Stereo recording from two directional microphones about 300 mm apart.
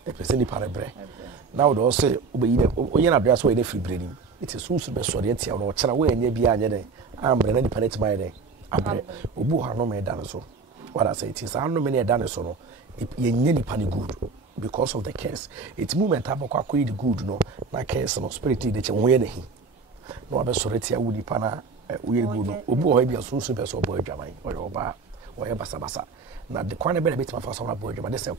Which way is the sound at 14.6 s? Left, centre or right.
Centre.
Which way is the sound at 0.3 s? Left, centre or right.
Centre.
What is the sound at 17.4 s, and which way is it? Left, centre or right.
Speech, centre.